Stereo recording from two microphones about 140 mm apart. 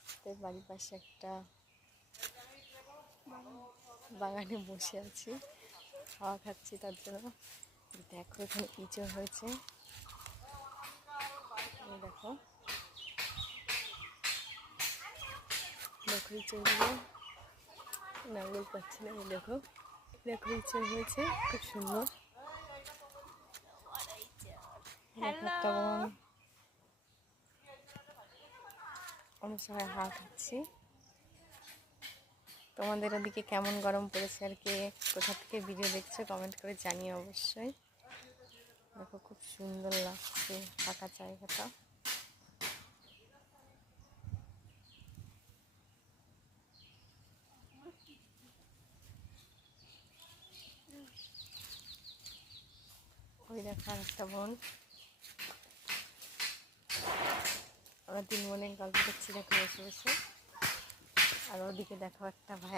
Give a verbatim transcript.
বাড়ির পাশে একটা বাগানে বসে আছি, হাওয়া খাচ্ছি। তার জন্য দেখো এখানে ইঁচড় হয়েছে, দেখো দেখো ইঁচড়গুলো নাঙ্গল পাচ্ছি না, দেখো দেখো ইঁচড় হয়েছে খুব সুন্দর। অনেক সময় হাওয়া খাচ্ছি। তোমাদের ওদিকে কেমন গরম পড়েছে আর কে কোথা থেকে ভিডিও দেখছো কমেন্ট করে জানিও অবশ্যই। দেখো খুব সুন্দর লাগছে ফাঁকা জায়গাটা। ওই দেখো আর একটা বোন, আমরা তিন বোনের গল্প করছি দেখো বসে বসে। আর ওদিকে দেখো একটা ভাই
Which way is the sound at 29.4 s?
15° left (ahead or behind).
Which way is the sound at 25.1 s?
5° right (ahead or behind).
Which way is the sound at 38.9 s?
25° right (ahead or behind).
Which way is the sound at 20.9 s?
5° right (ahead or behind).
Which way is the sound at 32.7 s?
5° left (ahead or behind).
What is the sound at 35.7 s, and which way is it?
Speech, 5° left (ahead or behind).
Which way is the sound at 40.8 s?
5° left (ahead or behind).